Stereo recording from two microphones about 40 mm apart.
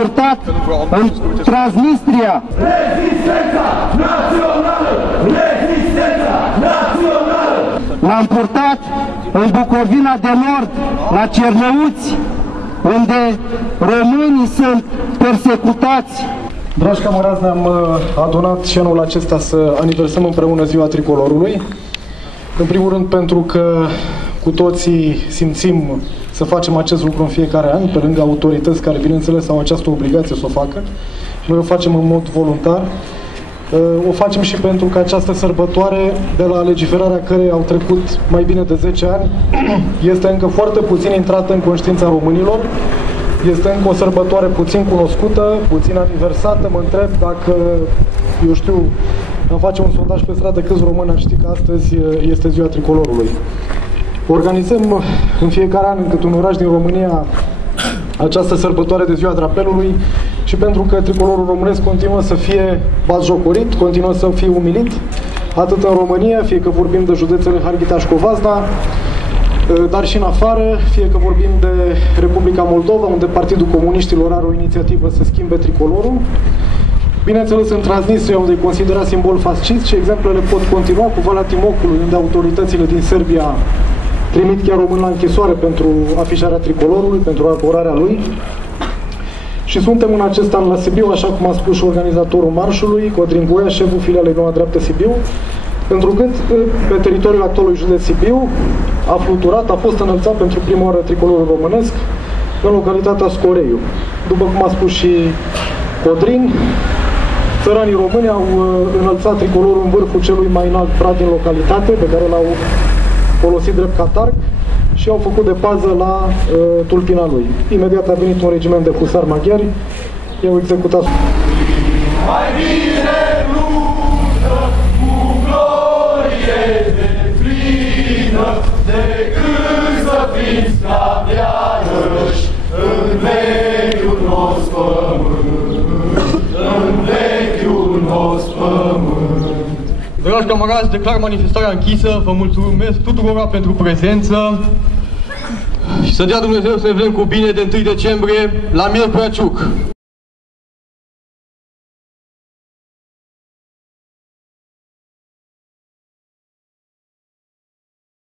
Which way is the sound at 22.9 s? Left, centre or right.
Centre.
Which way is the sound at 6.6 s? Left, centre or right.
Right.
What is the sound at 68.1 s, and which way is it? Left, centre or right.
Speech, centre.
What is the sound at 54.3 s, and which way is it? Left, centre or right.
Speech, right.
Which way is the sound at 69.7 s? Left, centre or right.
Centre.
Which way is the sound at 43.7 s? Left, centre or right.
Centre.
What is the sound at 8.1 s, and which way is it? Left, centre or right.
A man's voice, centre.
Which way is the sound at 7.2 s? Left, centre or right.
Right.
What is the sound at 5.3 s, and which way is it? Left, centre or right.
Crowd, right.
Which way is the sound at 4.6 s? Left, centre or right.
Right.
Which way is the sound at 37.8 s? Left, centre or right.
Right.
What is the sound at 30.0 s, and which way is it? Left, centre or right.
Speech, right.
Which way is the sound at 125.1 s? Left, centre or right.
Left.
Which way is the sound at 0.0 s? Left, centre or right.
Centre.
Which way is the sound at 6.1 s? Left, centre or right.
Right.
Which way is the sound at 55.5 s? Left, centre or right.
Centre.